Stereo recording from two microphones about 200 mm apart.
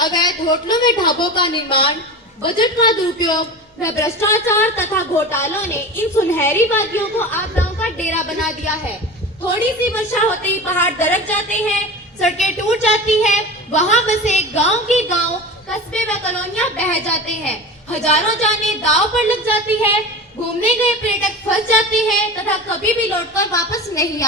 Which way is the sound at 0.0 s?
20° left (ahead or behind).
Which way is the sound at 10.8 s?
10° left (ahead or behind).